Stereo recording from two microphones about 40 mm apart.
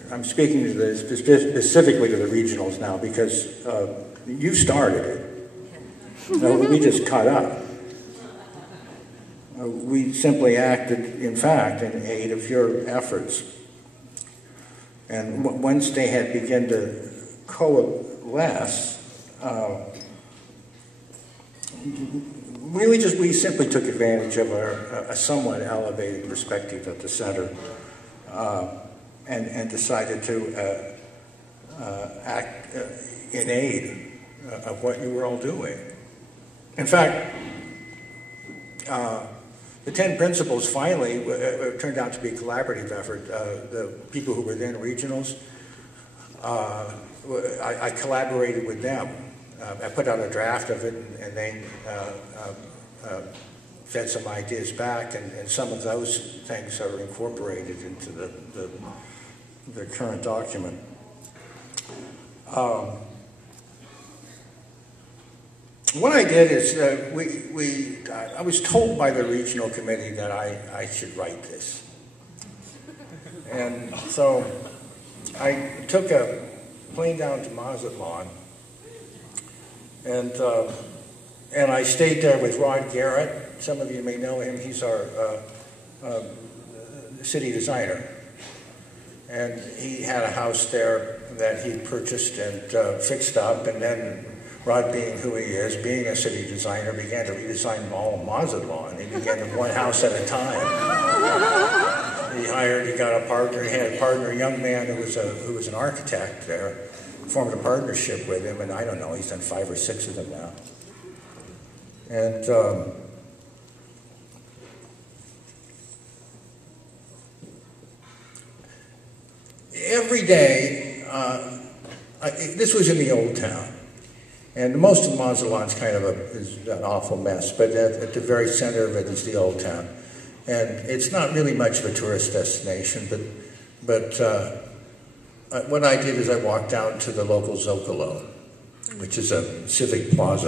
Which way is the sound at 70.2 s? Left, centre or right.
Left.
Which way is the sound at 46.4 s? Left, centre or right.
Left.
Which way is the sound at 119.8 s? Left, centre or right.
Left.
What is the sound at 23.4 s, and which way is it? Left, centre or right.
A man's voice, left.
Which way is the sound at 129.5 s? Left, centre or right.
Left.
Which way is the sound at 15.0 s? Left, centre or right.
Left.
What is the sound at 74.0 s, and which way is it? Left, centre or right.
A man's voice, left.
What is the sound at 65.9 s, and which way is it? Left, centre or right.
A man's voice, left.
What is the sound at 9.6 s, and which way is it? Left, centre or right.
A man's voice, left.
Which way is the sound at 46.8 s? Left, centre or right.
Left.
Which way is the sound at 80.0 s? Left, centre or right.
Left.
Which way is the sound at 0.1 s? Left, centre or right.
Left.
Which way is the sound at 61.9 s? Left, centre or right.
Left.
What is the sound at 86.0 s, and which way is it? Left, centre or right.
A man's voice, left.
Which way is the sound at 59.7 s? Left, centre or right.
Left.